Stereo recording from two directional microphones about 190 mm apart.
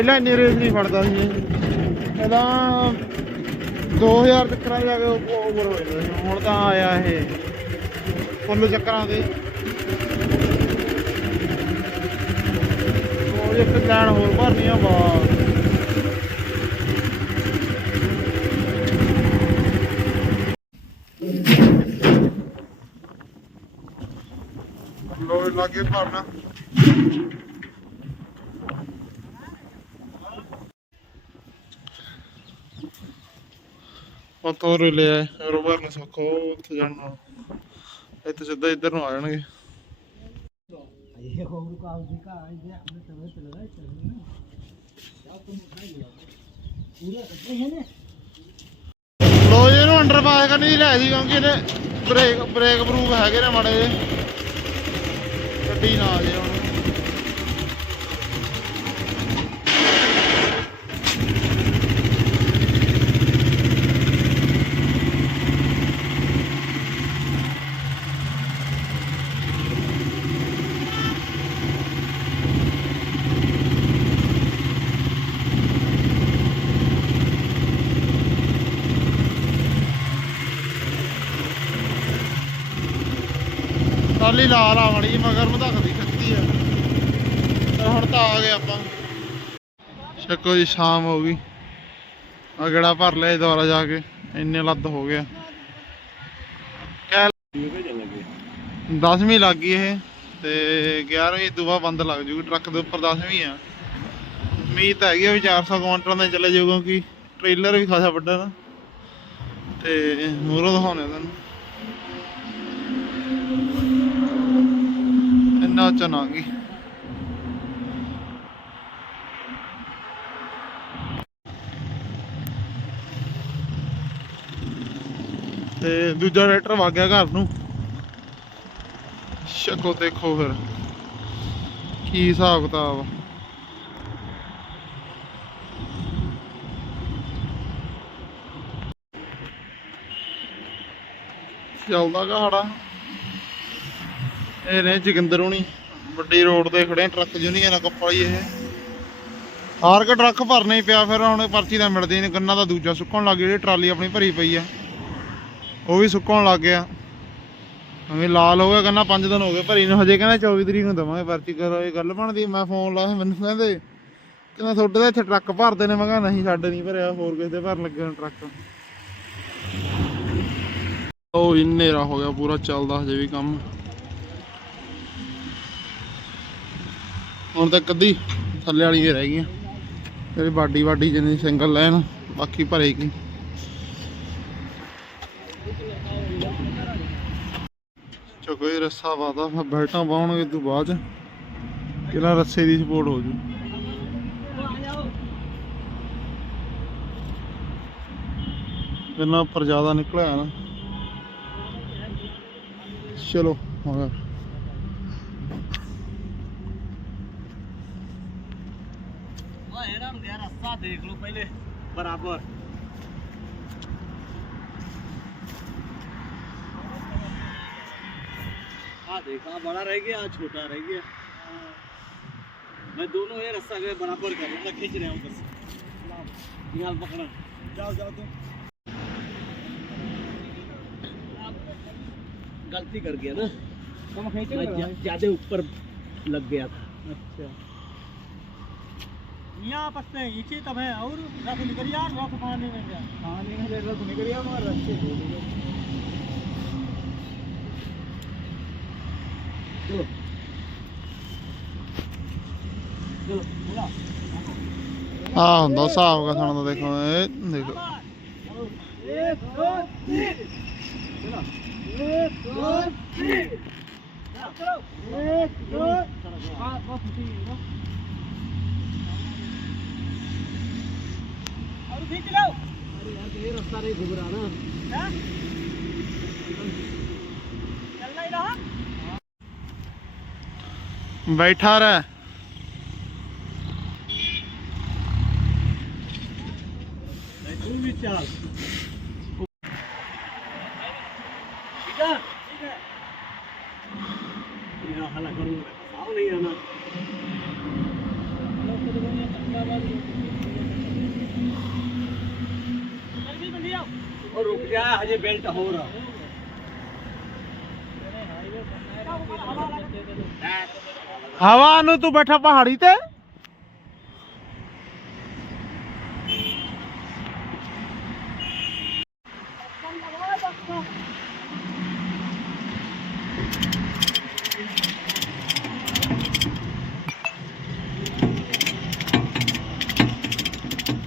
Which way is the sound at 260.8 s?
65° right (ahead or behind).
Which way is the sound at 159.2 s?
30° right (ahead or behind).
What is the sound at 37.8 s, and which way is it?
Speech, centre (ahead or behind).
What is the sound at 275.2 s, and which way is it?
Speech, 60° right (ahead or behind).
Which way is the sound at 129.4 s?
5° right (ahead or behind).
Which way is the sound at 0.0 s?
15° right (ahead or behind).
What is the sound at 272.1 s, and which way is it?
Speech, 10° right (ahead or behind).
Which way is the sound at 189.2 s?
10° right (ahead or behind).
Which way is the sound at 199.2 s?
30° right (ahead or behind).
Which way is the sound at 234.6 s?
20° right (ahead or behind).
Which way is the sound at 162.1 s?
20° left (ahead or behind).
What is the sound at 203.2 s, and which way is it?
Speech, 25° right (ahead or behind).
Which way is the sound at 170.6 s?
60° left (ahead or behind).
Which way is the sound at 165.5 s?
10° left (ahead or behind).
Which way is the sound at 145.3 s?
35° right (ahead or behind).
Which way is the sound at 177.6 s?
35° right (ahead or behind).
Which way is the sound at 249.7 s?
65° right (ahead or behind).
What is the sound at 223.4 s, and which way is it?
Speech, 15° right (ahead or behind).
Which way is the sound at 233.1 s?
15° right (ahead or behind).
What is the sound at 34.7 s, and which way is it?
A man's voice, 40° right (ahead or behind).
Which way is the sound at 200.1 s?
50° right (ahead or behind).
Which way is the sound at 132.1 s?
5° right (ahead or behind).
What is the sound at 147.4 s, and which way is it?
A man's voice, 20° left (ahead or behind).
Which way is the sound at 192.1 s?
10° right (ahead or behind).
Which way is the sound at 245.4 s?
65° right (ahead or behind).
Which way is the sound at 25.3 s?
15° left (ahead or behind).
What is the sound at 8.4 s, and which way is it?
Speech, 15° right (ahead or behind).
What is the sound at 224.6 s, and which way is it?
Speech, 45° right (ahead or behind).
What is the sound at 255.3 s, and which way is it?
Speech, 5° left (ahead or behind).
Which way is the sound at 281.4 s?
5° right (ahead or behind).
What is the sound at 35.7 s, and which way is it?
Speech, 50° right (ahead or behind).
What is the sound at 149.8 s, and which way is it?
A man's voice, 5° right (ahead or behind).